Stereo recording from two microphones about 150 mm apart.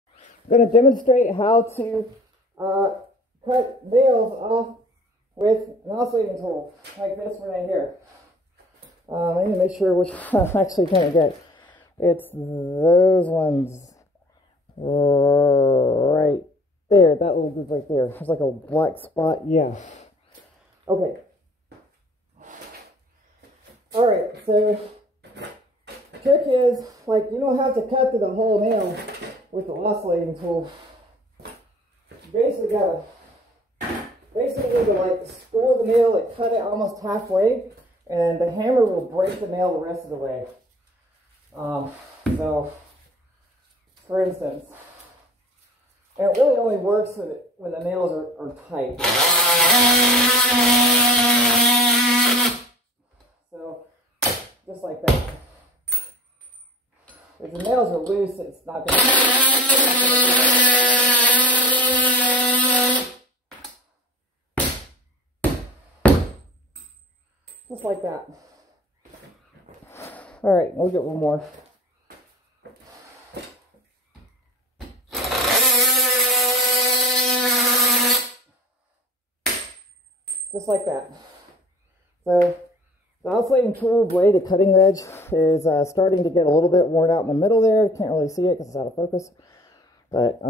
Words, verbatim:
I'm going to demonstrate how to uh, cut bales off with an oscillating tool, like this one right here. Um, I need to make sure which one I'm actually going to get. It's those ones right there, that little group right there. There's like a black spot, yeah. Okay. Alright, so the trick is, like, you don't have to cut to the whole nail with the oscillating tool. You basically gotta, basically need to like score the nail, like cut it almost halfway, and the hammer will break the nail the rest of the way. Um, so, for instance, and it really only works when, it, when the nails are, are tight. So, just like that. If the nails are loose, it's not going to... Just like that. Alright, we'll get one more. Just like that. So, the oscillating tool blade, the cutting edge, is uh, starting to get a little bit worn out in the middle there. Can't really see it because it's out of focus. But, um,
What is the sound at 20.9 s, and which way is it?
Speech, 15° right (ahead or behind).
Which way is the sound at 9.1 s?
20° right (ahead or behind).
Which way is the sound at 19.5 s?
55° left (ahead or behind).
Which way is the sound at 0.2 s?
50° left (ahead or behind).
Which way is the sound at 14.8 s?
35° left (ahead or behind).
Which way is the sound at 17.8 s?
20° left (ahead or behind).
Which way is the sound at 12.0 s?
15° left (ahead or behind).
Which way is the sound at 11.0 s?
30° left (ahead or behind).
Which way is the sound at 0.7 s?
30° left (ahead or behind).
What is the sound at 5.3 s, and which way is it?
Speech, 25° right (ahead or behind).